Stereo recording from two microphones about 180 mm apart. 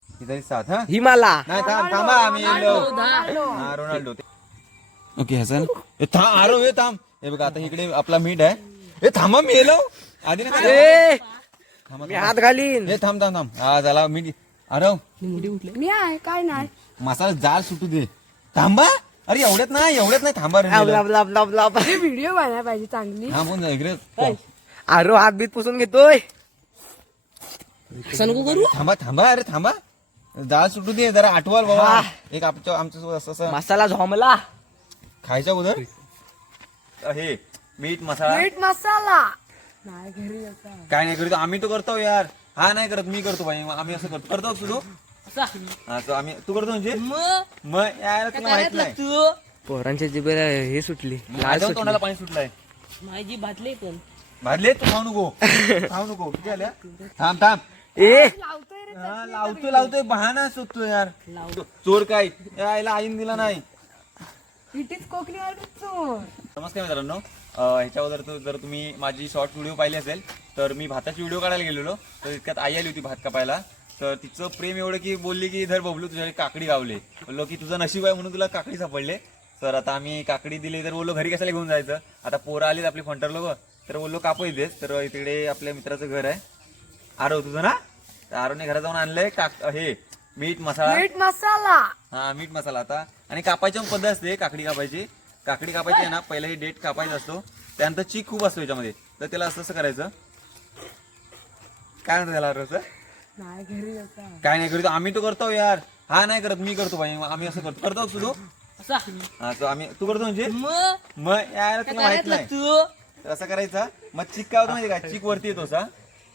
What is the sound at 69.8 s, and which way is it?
Speech, 10° left (ahead or behind).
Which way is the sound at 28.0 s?
55° right (ahead or behind).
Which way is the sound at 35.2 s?
25° left (ahead or behind).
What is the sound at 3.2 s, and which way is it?
Speech, 10° right (ahead or behind).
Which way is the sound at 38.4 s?
10° right (ahead or behind).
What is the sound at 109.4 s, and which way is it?
A man's voice, 10° left (ahead or behind).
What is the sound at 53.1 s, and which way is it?
Speech, 35° right (ahead or behind).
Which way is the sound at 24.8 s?
10° right (ahead or behind).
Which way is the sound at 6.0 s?
50° left (ahead or behind).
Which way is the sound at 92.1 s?
25° left (ahead or behind).